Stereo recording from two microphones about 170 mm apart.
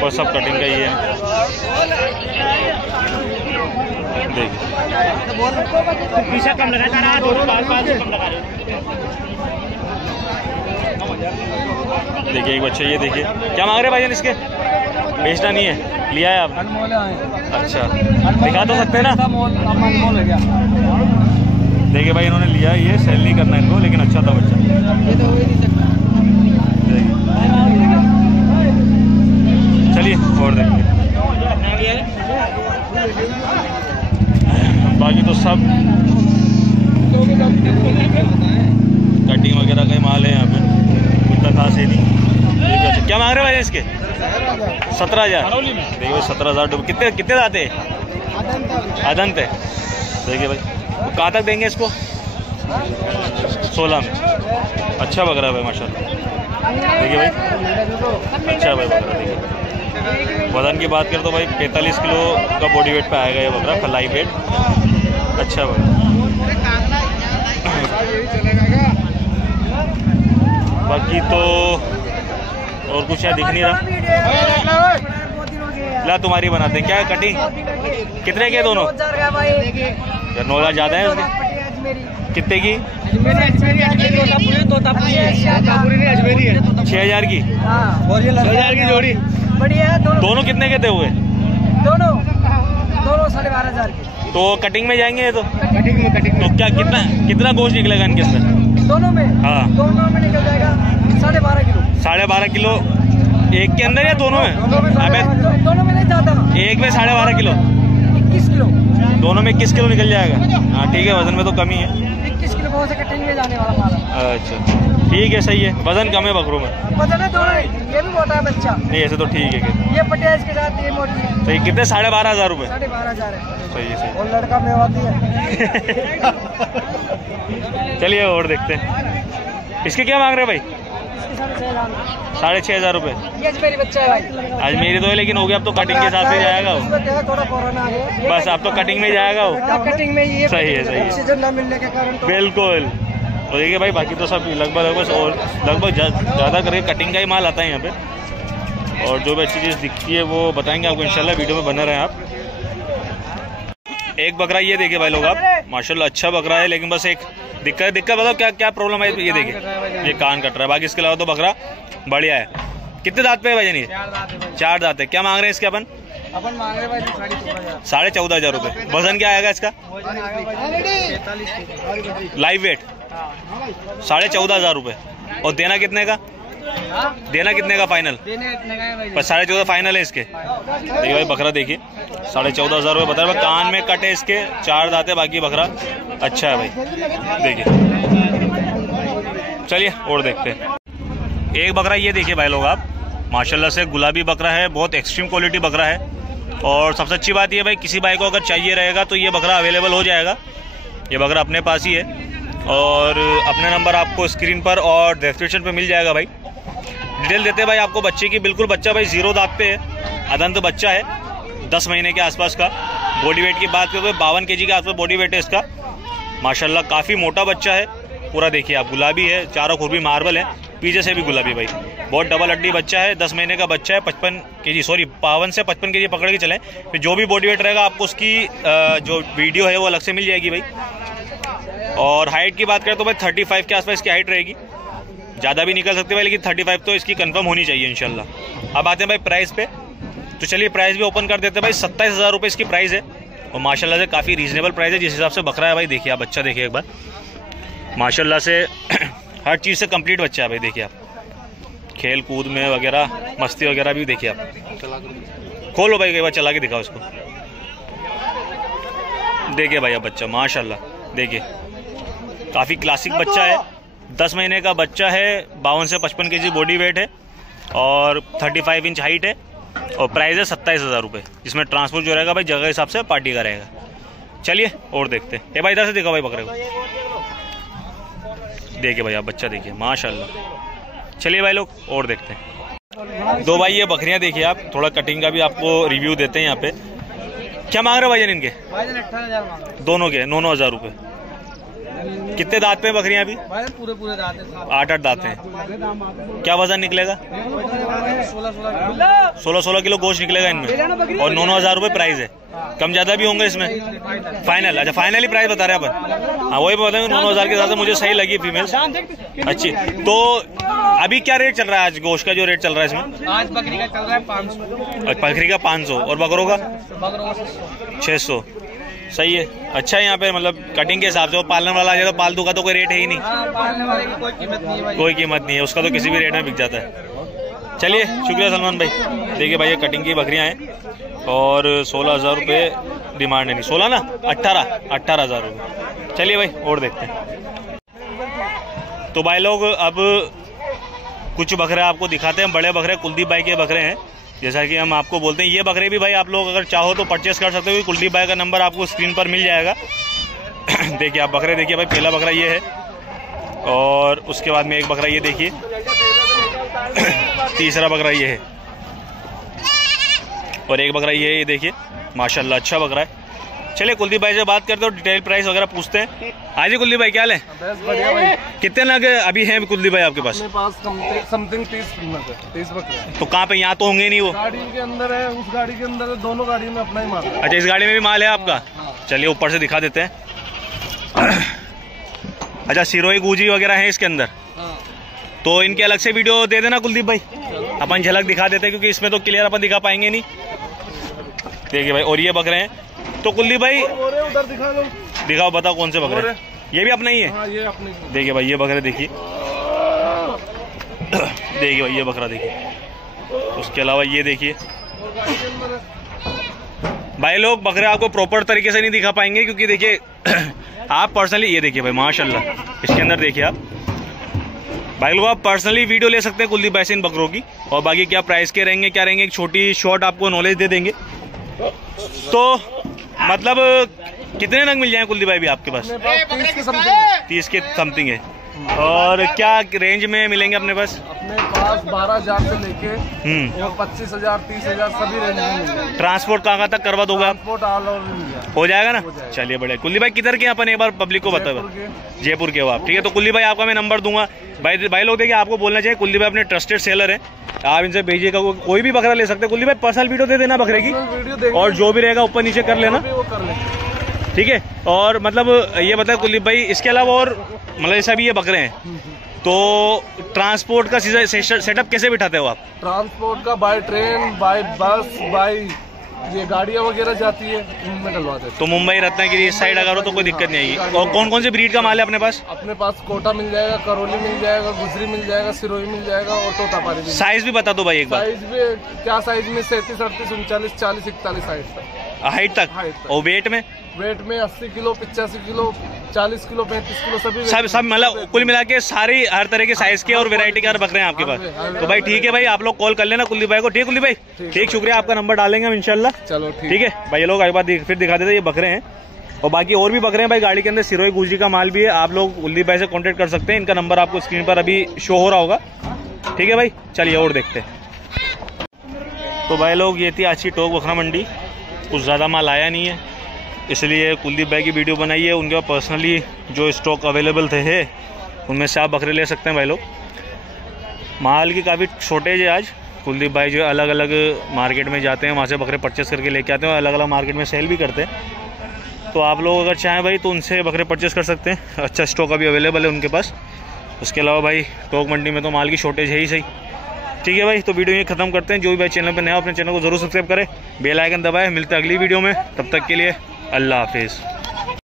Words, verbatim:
और सब कटिंग का ही है। देखिए कम लगा रहा है, दोनों पाँच पाँच कम लगा रहे हैं। देखिए एक बच्चा, ये देखिए क्या मांग रहे हैं भाईजान इसके? बेचना नहीं है, लिया है आपने? अच्छा, दिखा तो सकते हैं ना? देखिए भाई इन्होंने लिया, ये सेल नहीं करना इनको, लेकिन अच्छा था बच्चा। चलिए और देखिए, बाकी तो सब कटिंग वगैरह का माल है यहाँ पे, कुछ खास है नहीं। अच्छा, क्या मांग रहे भाई इसके? सत्रह हज़ार। देखिए सत्रह हज़ार रुपये। कितने कितने आते हैं? अदंत है। देखिए भाई तो कहाँ तक देंगे इसको? सोलह में। अच्छा बकरा है भाई माशाल्लाह। देखिए भाई अच्छा भाई बकरा। देखिए वजन की बात करें तो भाई पैंतालीस किलो का बॉडी वेट पे आएगा ये बकरा, फलाई वेट। अच्छा बकरा। बाकी तो और कुछ यहाँ दिख नहीं रहा। ला तुम्हारी बनाते हैं क्या कटिंग? कितने के दोनों? नौ हज़ार ज़्यादा है उसके। कितने की? छः हज़ार की। छः हज़ार की जोड़ी बढ़िया। दोनों कितने के थे हुए? दोनों दोनों साढ़े बारह हज़ार की। तो कटिंग में जाएंगे ये तो? कटिंग में कटिंग में। तो क्या कितना कितना गोश्त निकलेगा इनके अंदर? दोनों में? हाँ दोनों में निकल जाएगा साढ़े बारह किलो। साढ़े बारह किलो एक के अंदर या दोनों में? अबे दोनों में नहीं जाता। एक में साढ़े बारह किलो, इक्कीस किलो। दोनों में इक्कीस किलो निकल जाएगा। हाँ ठीक है, वजन में तो कमी है। इक्कीस किलो बहुत से कटिंग में जाने वाला माल है। अच्छा ठीक है, सही है। वजन कम है बकरों में। वजन है दोनों। ये भी मोटा है बच्चा। नहीं ऐसे तो ठीक है। ये पटिया इसके साथ ये मोटी है। सही। कितने? साढ़े बारह हजार रुपये। साढ़े बारह हजार है। सही है सही। और लड़का मेवाती है। चलिए और देखते हैं। इसके क्या मांग रहे हैं भाई? साढ़े छः हजार रुपये। ये अजमेरी बच्चा है भाई। अजमेरी तो है लेकिन हो गया, अब तो कटिंग के हिसाब से जाएगा वो। थोड़ा कोरोना है बस, अब तो कटिंग में जाएगा वो। कटिंग में ये सही है सही है। ऑक्सीजन ना मिलने के कारण बिल्कुल। तो देखिए भाई बाकी तो सब लगभग लगभग और लगभग ज़्यादा करके कटिंग का ही माल आता है यहाँ पे। और जो भी अच्छी चीज़ दिखती है वो बताएंगे आपको इंशाल्लाह, वीडियो में बने रहें आप। एक बकरा ये देखिए भाई लोग आप, माशाल्लाह अच्छा बकरा है, लेकिन बस एक दिक्कत दिक्कत बताओ क्या क्या प्रॉब्लम है? ये देखिए ये कान कट रहा है, बाकी इसके अलावा तो बकरा बढ़िया है। कितने दांत पे है भाई? नहीं चार दांत है। क्या मांग रहे हैं इसके अपन? अपन मांग रहे भाई साढ़े चौदह हजार रुपये। वजन क्या आएगा इसका? लाइव वेट साढ़े चौदह हजार रुपये। और देना कितने का? देना कितने का फाइनल? पर साढ़े चौदह फाइनल है इसके। देखिए भाई बकरा देखिए साढ़े चौदह हजार रुपये बता रहे। कान में कटे इसके, चार दांते, बाकी बकरा अच्छा है भाई। देखिए चलिए और देखते हैं। एक बकरा ये देखिए भाई लोग आप, माशाल्लाह से गुलाबी बकरा है, बहुत एक्सट्रीम क्वालिटी बकरा है। और सबसे अच्छी बात ये भाई किसी भाई को अगर चाहिए रहेगा तो ये बकरा अवेलेबल हो जाएगा। ये बकरा अपने पास ही है और अपने नंबर आपको स्क्रीन पर और डिस्क्रिप्शन पे मिल जाएगा भाई। डिटेल देते हैं भाई आपको बच्चे की। बिल्कुल बच्चा भाई जीरो दांत पे है, अदंत बच्चा है, दस महीने के आसपास का। बॉडी वेट की बात करें तो बावन के जी के आसपास बॉडी वेट है इसका। माशाल्लाह काफ़ी मोटा बच्चा है पूरा। देखिए आप गुलाबी है, चारों खुर भी मार्बल है, पीछे से भी गुलाबी भाई। बहुत डबल हड्डी बच्चा है, दस महीने का बच्चा है। पचपन के जी सॉरी बावन से पचपन के जी पकड़ के चलें। फिर जो भी बॉडी वेट रहेगा आपको उसकी जो वीडियो है वो अलग से मिल जाएगी भाई। और हाइट की बात करें तो भाई थर्टी फाइव के आसपास इसकी हाइट रहेगी। ज़्यादा भी निकल सकते भाई, लेकिन थर्टी फाइव तो इसकी कंफर्म होनी चाहिए इंशाल्लाह। अब आते हैं भाई प्राइस पे, तो चलिए प्राइस भी ओपन कर देते हैं भाई। सत्ताईस हज़ार रुपये इसकी प्राइस है और माशाल्लाह से काफ़ी रीजनेबल प्राइस है जिस हिसाब से बकरा है भाई। देखिए आप बच्चा देखिए एक बार, माशाल्लाह से हर चीज़ से कंप्लीट बच्चा है भाई। देखिए आप खेल कूद में वगैरह, मस्ती वगैरह भी देखिए आप। खोलो भाई एक बार चला के दिखाओ इसको। देखिए भाई अब बच्चा माशाल्लाह देखिए काफ़ी क्लासिक बच्चा है। दस महीने का बच्चा है, बावन से पचपन के जी बॉडी वेट है और पैंतीस इंच हाइट है। और प्राइस है सत्ताईस हज़ार रुपये, जिसमें ट्रांसपोर्ट जो रहेगा भाई जगह के हिसाब से पार्टी का रहेगा। चलिए और देखते हैं। ए भाई इधर से देखो भाई बकरे को, देखिए भाई आप बच्चा देखिए माशाल्लाह। चलिए भाई लोग और देखते हैं। दो भाई ये बकरियां देखिए आप, थोड़ा कटिंग का भी आपको रिव्यू देते हैं यहाँ पे। क्या मांग रहे हो भाईजान इनके? अठारह हजार दोनों के, नौ नौ हजार रूपए। कितने दांत पे बकरियां अभी? पूरे पूरे दांत हैं, आठ आठ दांत हैं। क्या वजन निकलेगा? सोलह सोलह किलो गोश्त निकलेगा इनमें, और नौ नौ हजार रूपए प्राइस है। कम ज्यादा भी होंगे इसमें? फाइनल? अच्छा फाइनली प्राइस बता रहे हैं अपन। हाँ वही बताएंगे, नौ नौ हजार के साथ मुझे सही लगी फीमेल अच्छी। तो अभी क्या रेट चल रहा है आज गोश्त का? जो रेट चल रहा है इसमें आज बकरी का चल रहा है पाँच सौ, बकरी का पाँच सौ और बकरों का छह सौ। सही है, अच्छा है यहाँ पे मतलब कटिंग के हिसाब से। वो पालने वाला आ जाए तो पालतू का तो कोई रेट है ही नहीं, पालने वाले की कोई कीमत नहीं है, कोई कीमत नहीं है उसका, तो किसी भी रेट में बिक जाता है। चलिए शुक्रिया सलमान भाई। देखिए भाई ये कटिंग की बकरियां हैं और सोलह हजार रुपये डिमांड है, नहीं सोलह ना अट्ठारह अट्ठारह हजार रुपये। चलिए भाई और देखते हैं। तो भाई लोग अब कुछ बकरे आपको दिखाते हैं, बड़े बकरे कुलदीप भाई के बकरे हैं, जैसा कि हम आपको बोलते हैं। ये बकरे भी भाई आप लोग अगर चाहो तो परचेस कर सकते हो, कुलदीप भाई का नंबर आपको स्क्रीन पर मिल जाएगा। देखिए आप बकरे देखिए भाई, पहला बकरा ये है और उसके बाद में एक बकरा ये देखिए, तीसरा बकरा ये है और एक बकरा ये है, ये देखिए माशाल्लाह अच्छा बकरा है। चलिए कुलदीप भाई से बात करते हो, डिटेल प्राइस वगैरह पूछते हैं। आज कुलदीप भाई क्या लें? बढ़िया भाई। कितने नग अभी हैं कुलदीप भाई आपके पास? पास समथिंग तीस तीस बकरे। तो कहाँ पे? यहाँ तो होंगे नहीं, वो गाड़ी के अंदर है, उस गाड़ी के अंदर है, दोनों गाड़ी में अपना ही माल है। अच्छा इस गाड़ी में भी माल है आपका? चलिए ऊपर से दिखा देते हैं। अच्छा सिरोही गूजी वगैरह है इसके अंदर, तो इनके अलग से वीडियो दे देना कुलदीप भाई, अपन झलक दिखा देते हैं क्योंकि इसमें तो क्लियर अपन दिखा पाएंगे नहीं। देखिए भाई और ये बकरे हैं। तो कुलदीप भाई उधर दिखा दो, दिखाओ बताओ कौन से बकरे? ये भी अपना ही है? हाँ, ये अपने। देखिए भाई ये बकरे देखिए, देखिए भाई ये बकरा देखिए। उसके अलावा ये देखिए भाई लोग बकरे आपको प्रॉपर तरीके से नहीं दिखा पाएंगे क्योंकि देखिए आप पर्सनली ये देखिए भाई माशाल्लाह इसके अंदर देखिए आप भाई लोग, आप पर्सनली वीडियो ले सकते हैं कुलदीप भाई से इन बकरों की, और बाकी क्या प्राइस के रहेंगे क्या रहेंगे एक छोटी शॉर्ट आपको नॉलेज दे देंगे। तो मतलब कितने नग मिल जाए कुलदीप भाई भी आपके पास? तीस के समथिंग, तीस के समथिंग है। और क्या रेंज में मिलेंगे अपने पास? अपने पास बारह हजार से लेके और पच्चीस हजार तीस हजार सभी रेंज में मिलेंगे। ट्रांसपोर्ट कहाँ तक करवा दोगे आप? हो जाएगा ना? चलिए बढ़िया। कुलदीप भाई किधर के अपन एक बार पब्लिक को बताओ? जयपुर के हो आप, ठीक है। तो कुलदीप भाई आपका मैं नंबर दूंगा। भाई भाई लोग देखिए आपको बोलना चाहिए कुलदीप भाई अपने ट्रस्टेड सेलर है, आप इनसे भेजिएगा, कोई भी बकरा ले सकते हैं। कुलदीप भाई पर्सनल वीडियो दे देना बकरे की, और जो भी रहेगा ऊपर नीचे कर लेना, ठीक है। और मतलब ये बताए कुलदीप भाई इसके अलावा और मतलब ऐसा भी ये बकरे हैं, तो ट्रांसपोर्ट का सेटअप कैसे बिठाते हो आप? ट्रांसपोर्ट का बाय ट्रेन, बाय बस, बाय ये गाड़ियाँ वगैरह जाती है उनमें डलवाते हैं। तो मुंबई रत्नागिरी इस साइड अगर हो तो कोई दिक्कत नहीं आएगी। और कौन कौन सी ब्रीड का माल है अपने पास? अपने पास कोटा मिल जाएगा, करौली मिल जाएगा, गुजरी मिल जाएगा, सिरोही मिल जाएगा और तोतापारी। साइज भी बता दो भाई एक बार। साइज भी क्या साइज में? सैंतीस अड़तीस उनचालीस चालीस इकतालीस हाइट तक। हाइट तक, तक। और वेट में? वेट में अस्सी किलो पिचासी किलो चालीस किलो पैंतीस किलो सभी सब सब मतलब कुल मिला के सारी हर तरह के साइज के और वैरायटी के हर बकरे हैं आपके पास। तो भाई ठीक है भाई, आप लोग कॉल कर लेना कुलदीप भाई को, ठीक कुलदीप भाई? ठीक, शुक्रिया, आपका नंबर डालेंगे हम इंशाल्लाह। चलो ठीक है भाई। ये लोग एक बार फिर दिखा देते, ये बकरे हैं और बाकी और भी बकरे हैं भाई गाड़ी के अंदर। सिरोही गूजी का माल भी है, आप लोग कुलदीप भाई से कॉन्टेक्ट कर सकते हैं, इनका नंबर आपको स्क्रीन पर अभी शो हो रहा होगा, ठीक है भाई। चलिए और देखते हैं। तो भाई लोग ये थी आज की टोक बकरा मंडी, कुछ ज़्यादा माल आया नहीं है इसलिए कुलदीप भाई की वीडियो बनाई है। उनके पास पर्सनली जो स्टॉक अवेलेबल थे है उनमें से आप बकरे ले सकते हैं भाई लोग। माल की काफ़ी शॉर्टेज है आज। कुलदीप भाई जो अलग अलग मार्केट में जाते हैं वहाँ से बकरे परचेस करके लेके आते हैं और अलग अलग मार्केट में सेल भी करते हैं। तो आप लोग अगर चाहें भाई तो उनसे बकरे परचेस कर सकते हैं, अच्छा स्टॉक अभी अवेलेबल है उनके पास। उसके अलावा भाई टोक मंडी में तो माल की शॉर्टेज है ही सही, ठीक है भाई। तो वीडियो ये खत्म करते हैं। जो भी भाई चैनल पर नया अपने चैनल को जरूर सब्सक्राइब करें, बेल आइकन दबाएं। मिलते हैं अगली वीडियो में, तब तक के लिए अल्लाह हाफिज़।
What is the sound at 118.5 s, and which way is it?
Speech, centre (ahead or behind).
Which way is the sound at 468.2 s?
Centre (ahead or behind).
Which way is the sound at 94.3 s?
Centre (ahead or behind).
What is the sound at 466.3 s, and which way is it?
A man's voice, 5° right (ahead or behind).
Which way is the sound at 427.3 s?
5° right (ahead or behind).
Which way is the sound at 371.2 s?
20° left (ahead or behind).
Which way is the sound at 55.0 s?
Centre (ahead or behind).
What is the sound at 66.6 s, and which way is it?
Vehicle, 25° left (ahead or behind).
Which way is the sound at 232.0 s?
5° right (ahead or behind).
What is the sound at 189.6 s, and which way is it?
Speech, 5° right (ahead or behind).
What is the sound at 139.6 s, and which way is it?
A man's voice, 45° right (ahead or behind).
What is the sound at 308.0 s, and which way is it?
A man's voice, centre (ahead or behind).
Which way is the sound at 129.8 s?
5° right (ahead or behind).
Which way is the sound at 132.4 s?
Centre (ahead or behind).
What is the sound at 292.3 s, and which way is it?
A man's voice, 10° right (ahead or behind).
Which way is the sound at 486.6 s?
20° left (ahead or behind).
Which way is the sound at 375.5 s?
20° left (ahead or behind).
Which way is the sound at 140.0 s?
60° right (ahead or behind).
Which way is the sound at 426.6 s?
35° left (ahead or behind).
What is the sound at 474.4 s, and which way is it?
Speech, 20° left (ahead or behind).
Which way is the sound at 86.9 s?
5° right (ahead or behind).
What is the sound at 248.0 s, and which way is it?
Speech, 5° left (ahead or behind).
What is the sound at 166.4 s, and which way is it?
A man's voice, centre (ahead or behind).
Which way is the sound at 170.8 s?
35° left (ahead or behind).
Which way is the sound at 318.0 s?
Centre (ahead or behind).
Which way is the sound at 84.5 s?
65° left (ahead or behind).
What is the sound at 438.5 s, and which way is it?
A man's voice, centre (ahead or behind).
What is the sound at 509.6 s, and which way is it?
A man's voice, 15° right (ahead or behind).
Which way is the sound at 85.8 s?
55° right (ahead or behind).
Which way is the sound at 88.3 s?
40° right (ahead or behind).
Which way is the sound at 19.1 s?
20° left (ahead or behind).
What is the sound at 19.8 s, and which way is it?
Speech, centre (ahead or behind).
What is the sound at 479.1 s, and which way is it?
Speech, 20° left (ahead or behind).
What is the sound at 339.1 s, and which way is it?
Speech, 10° right (ahead or behind).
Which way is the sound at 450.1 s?
15° right (ahead or behind).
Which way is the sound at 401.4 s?
Centre (ahead or behind).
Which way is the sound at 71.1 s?
10° right (ahead or behind).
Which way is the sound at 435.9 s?
Centre (ahead or behind).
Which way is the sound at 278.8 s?
5° right (ahead or behind).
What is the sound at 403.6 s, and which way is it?
A man's voice, 5° right (ahead or behind).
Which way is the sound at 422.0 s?
Centre (ahead or behind).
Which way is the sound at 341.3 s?
10° right (ahead or behind).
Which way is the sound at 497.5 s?
5° right (ahead or behind).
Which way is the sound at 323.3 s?
15° left (ahead or behind).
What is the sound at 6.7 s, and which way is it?
A man's voice, 55° left (ahead or behind).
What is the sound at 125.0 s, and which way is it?
Speech, centre (ahead or behind).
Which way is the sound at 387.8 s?
5° left (ahead or behind).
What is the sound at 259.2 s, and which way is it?
Speech, centre (ahead or behind).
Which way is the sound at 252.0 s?
5° right (ahead or behind).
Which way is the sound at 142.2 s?
15° right (ahead or behind).